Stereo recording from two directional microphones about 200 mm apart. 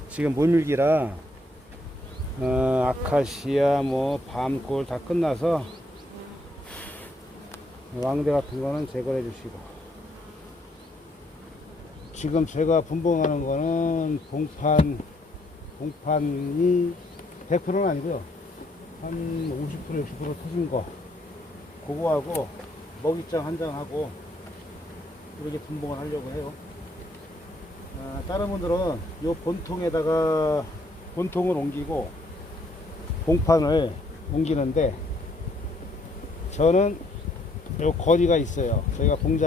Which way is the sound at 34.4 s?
35° left (ahead or behind).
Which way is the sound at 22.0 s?
10° left (ahead or behind).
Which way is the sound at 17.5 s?
40° left (ahead or behind).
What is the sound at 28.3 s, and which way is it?
Speech, 20° left (ahead or behind).